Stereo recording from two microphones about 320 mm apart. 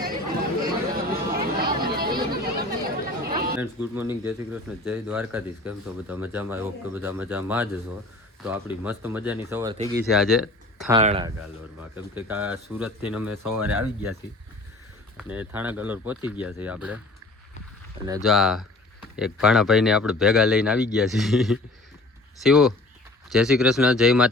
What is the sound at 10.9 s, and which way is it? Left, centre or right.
Speech, centre.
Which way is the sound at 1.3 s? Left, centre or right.
Right.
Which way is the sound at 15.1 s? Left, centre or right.
Centre.